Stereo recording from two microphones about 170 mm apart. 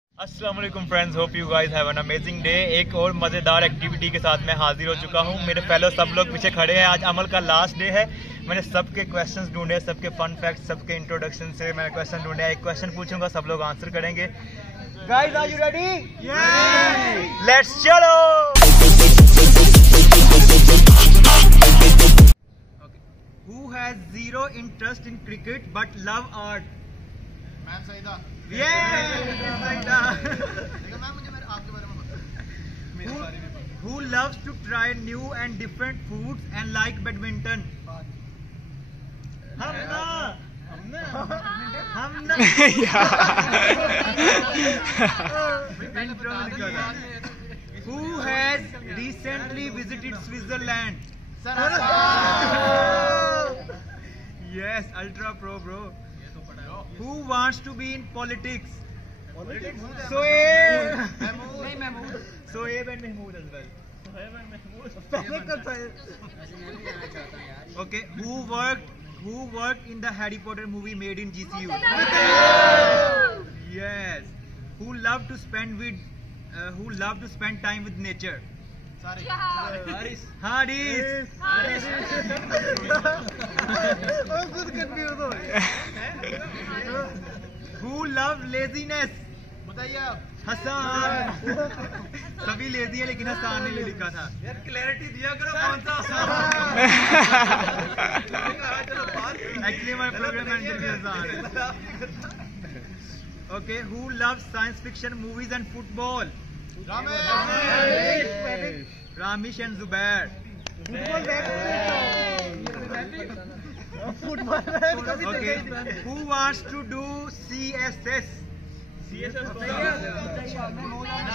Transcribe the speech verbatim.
अस्सलाम वालेकुम friends, hope you guys have an amazing day. एक और मज़ेदार एक्टिविटी के साथ मैं हाजिर हो चुका हूँ। मेरे फेलो सब लोग पीछे खड़े हैं। आज अमल का लास्ट डे है। मैंने सबके क्वेश्चंस ढूंढे, सबके फन फैक्ट्स, सबके इंट्रोडक्शन से मैंने क्वेश्चन ढूंढे। एक क्वेश्चन पूछूंगा, सब लोग आंसर करेंगे। Guys are you ready? Let's चलो। Who has zero interest in cricket but love art? Ma'am Saeeda. Yeah, Saeeda. लेकिन मैम मुझे मेरे आपके बारे में बताओ। मेरे बारे में बताओ। Who loves to try new and different foods and like badminton? हम ना, हम ना, हम ना। Who has recently visited Switzerland? Yes, ultra pro bro. Who wants to be in politics? Politics? Soeb. नहीं Mahmood. Soeb and Mahmood as well. Soeb and Mahmood. पहले कब था? Okay. Who worked? Who worked in the Harry Potter movie made in G C U? Yes. Who loved to spend with? Uh, who loved to spend time with nature? Sorry. Haris. Haris. Haris. I'm खुद confused हो गया। Who love laziness? बताइए आप। हसन। सभी lazy है लेकिन हसन ने लिखा था। यार क्लैरिटी दिया करो कौन सा Hasan. Actually my program manager भी हसन है। Okay. Who loves science fiction movies and football? Ramesh. Ramesh and Zubair. Football back. Football back. Okay. Who wants to do C S S? C S S.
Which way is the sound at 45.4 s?
15° left (ahead or behind).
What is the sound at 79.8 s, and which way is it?
A man's voice, 10° left (ahead or behind).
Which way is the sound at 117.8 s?
Centre (ahead or behind).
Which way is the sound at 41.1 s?
10° left (ahead or behind).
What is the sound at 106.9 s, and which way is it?
Speech, 20° left (ahead or behind).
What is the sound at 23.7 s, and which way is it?
A man's voice, centre (ahead or behind).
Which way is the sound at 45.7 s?
5° right (ahead or behind).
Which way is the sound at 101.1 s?
5° left (ahead or behind).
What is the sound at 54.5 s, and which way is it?
Speech, 5° left (ahead or behind).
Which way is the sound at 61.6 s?
15° left (ahead or behind).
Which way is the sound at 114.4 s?
15° left (ahead or behind).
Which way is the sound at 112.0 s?
20° left (ahead or behind).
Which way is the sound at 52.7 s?
10° left (ahead or behind).